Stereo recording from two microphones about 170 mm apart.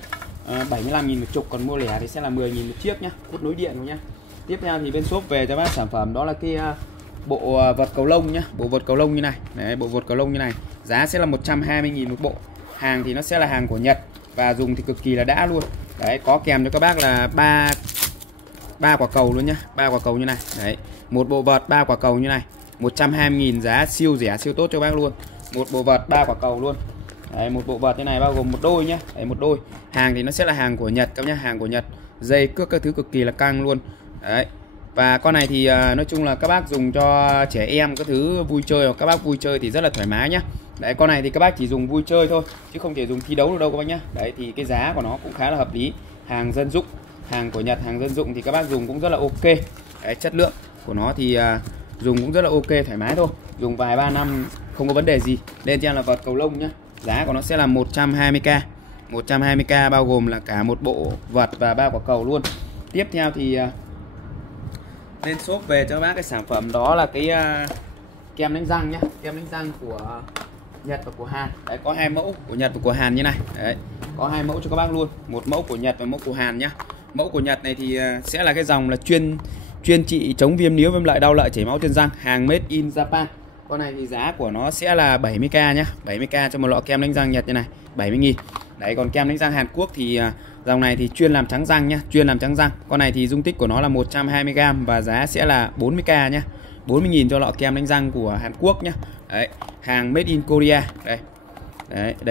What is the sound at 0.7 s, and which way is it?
Speech, 50° left (ahead or behind).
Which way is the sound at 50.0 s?
55° left (ahead or behind).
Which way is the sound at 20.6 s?
55° left (ahead or behind).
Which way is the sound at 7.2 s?
45° left (ahead or behind).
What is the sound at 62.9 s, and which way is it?
Speech, 55° left (ahead or behind).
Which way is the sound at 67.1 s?
45° left (ahead or behind).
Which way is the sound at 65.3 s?
70° left (ahead or behind).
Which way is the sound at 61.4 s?
50° left (ahead or behind).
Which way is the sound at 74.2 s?
40° left (ahead or behind).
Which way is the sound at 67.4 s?
60° left (ahead or behind).